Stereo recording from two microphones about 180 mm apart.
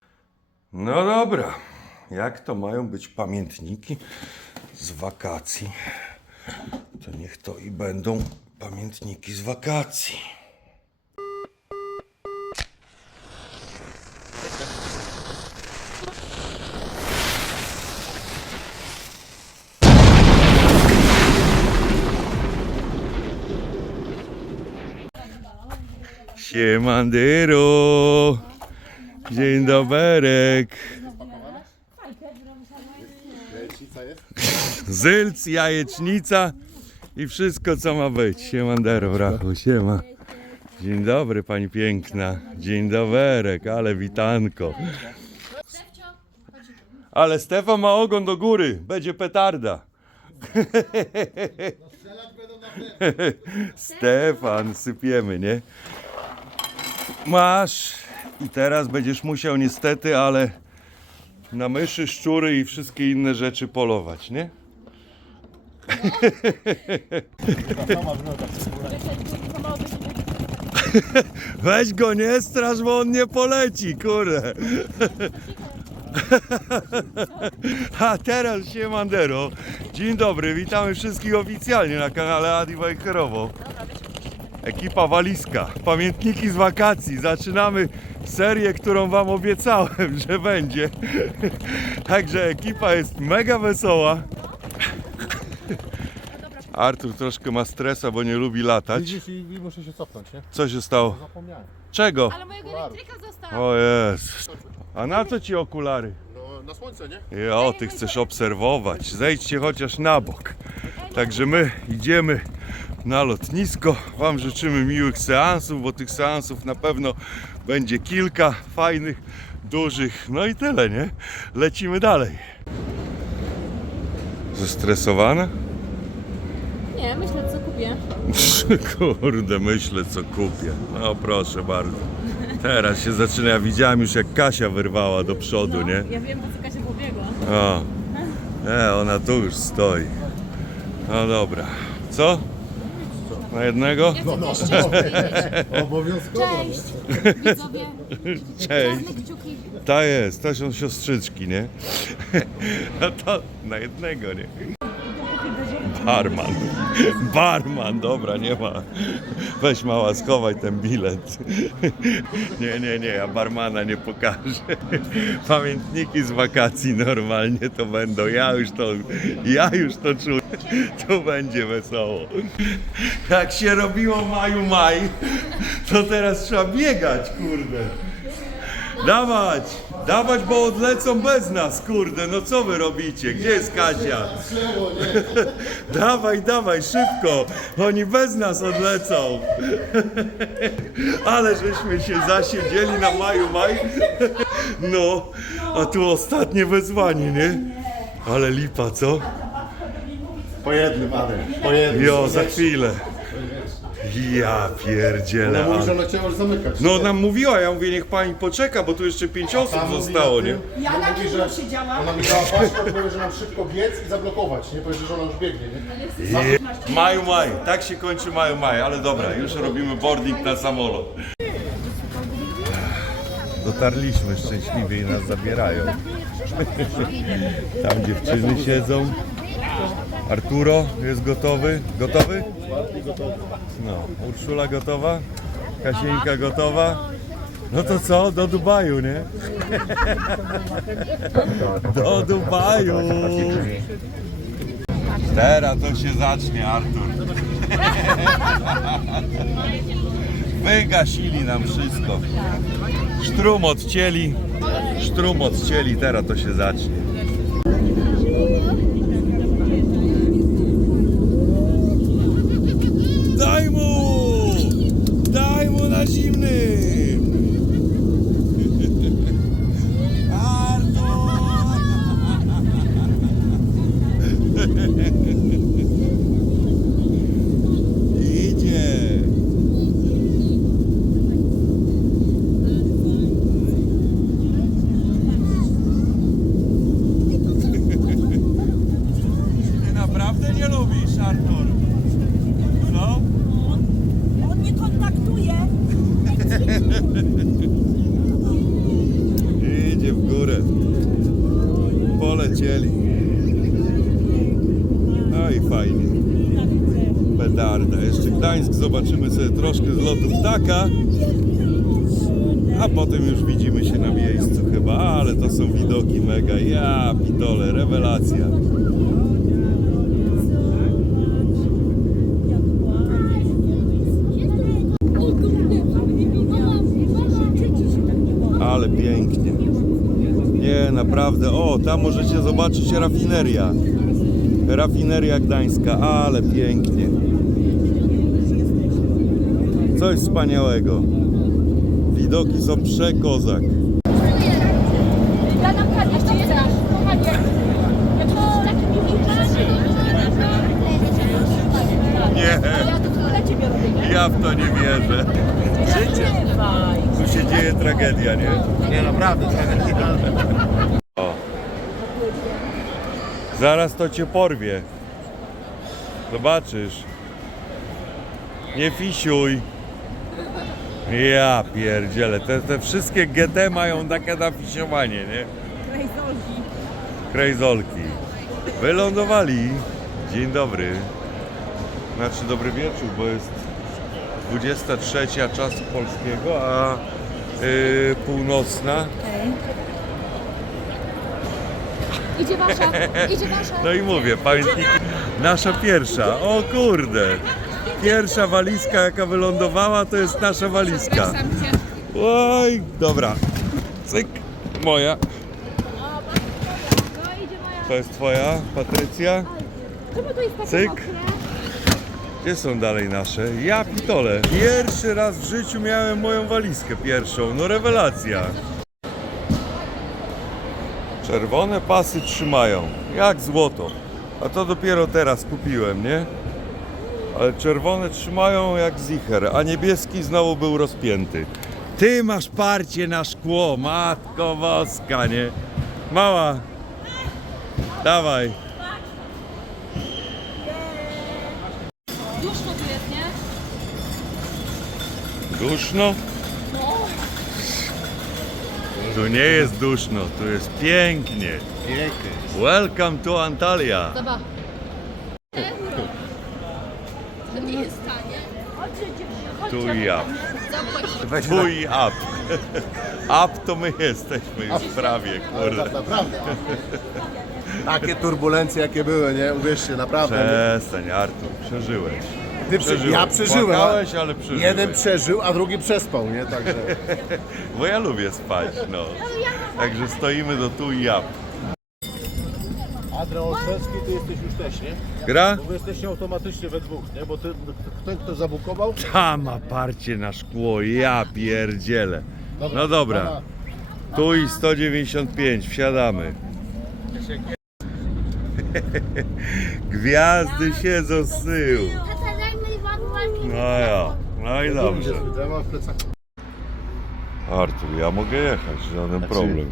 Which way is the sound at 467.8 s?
15° left (ahead or behind).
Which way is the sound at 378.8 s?
Centre (ahead or behind).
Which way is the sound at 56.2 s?
25° left (ahead or behind).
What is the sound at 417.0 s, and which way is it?
Speech, 10° left (ahead or behind).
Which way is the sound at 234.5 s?
25° left (ahead or behind).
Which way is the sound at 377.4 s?
10° left (ahead or behind).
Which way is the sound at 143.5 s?
Centre (ahead or behind).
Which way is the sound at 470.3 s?
10° right (ahead or behind).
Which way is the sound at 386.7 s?
15° left (ahead or behind).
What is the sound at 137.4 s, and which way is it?
Speech, 15° left (ahead or behind).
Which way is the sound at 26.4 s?
Centre (ahead or behind).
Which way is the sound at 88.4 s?
Centre (ahead or behind).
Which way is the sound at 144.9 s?
Centre (ahead or behind).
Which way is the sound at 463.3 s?
Centre (ahead or behind).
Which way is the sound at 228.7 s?
25° left (ahead or behind).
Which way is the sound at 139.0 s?
20° left (ahead or behind).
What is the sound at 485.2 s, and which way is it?
A man's voice, 5° left (ahead or behind).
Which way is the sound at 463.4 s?
Centre (ahead or behind).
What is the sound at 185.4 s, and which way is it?
A man's voice, 5° left (ahead or behind).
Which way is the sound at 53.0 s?
10° left (ahead or behind).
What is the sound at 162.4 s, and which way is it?
Speech, 5° left (ahead or behind).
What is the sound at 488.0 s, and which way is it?
Speech, 25° right (ahead or behind).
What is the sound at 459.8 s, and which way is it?
Speech, 5° left (ahead or behind).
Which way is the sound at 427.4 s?
10° left (ahead or behind).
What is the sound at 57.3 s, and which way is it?
Speech, 10° left (ahead or behind).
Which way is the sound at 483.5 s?
15° right (ahead or behind).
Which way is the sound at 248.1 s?
10° left (ahead or behind).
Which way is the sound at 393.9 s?
5° left (ahead or behind).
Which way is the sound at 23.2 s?
Centre (ahead or behind).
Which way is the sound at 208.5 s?
5° left (ahead or behind).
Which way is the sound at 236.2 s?
20° left (ahead or behind).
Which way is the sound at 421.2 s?
Centre (ahead or behind).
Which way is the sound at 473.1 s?
10° left (ahead or behind).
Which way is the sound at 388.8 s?
25° left (ahead or behind).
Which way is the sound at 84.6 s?
5° left (ahead or behind).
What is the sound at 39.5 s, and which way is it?
Speech, 20° right (ahead or behind).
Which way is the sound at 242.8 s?
20° left (ahead or behind).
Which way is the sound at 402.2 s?
40° left (ahead or behind).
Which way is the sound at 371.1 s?
10° left (ahead or behind).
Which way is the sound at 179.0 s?
5° left (ahead or behind).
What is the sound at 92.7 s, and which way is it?
Speech, 5° left (ahead or behind).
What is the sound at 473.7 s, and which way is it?
Speech, 5° right (ahead or behind).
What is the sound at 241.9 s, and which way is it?
Speech, 30° left (ahead or behind).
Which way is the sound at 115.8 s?
Centre (ahead or behind).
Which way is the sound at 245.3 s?
20° right (ahead or behind).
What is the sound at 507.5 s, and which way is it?
Speech, 5° left (ahead or behind).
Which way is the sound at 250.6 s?
20° right (ahead or behind).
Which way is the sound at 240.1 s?
15° left (ahead or behind).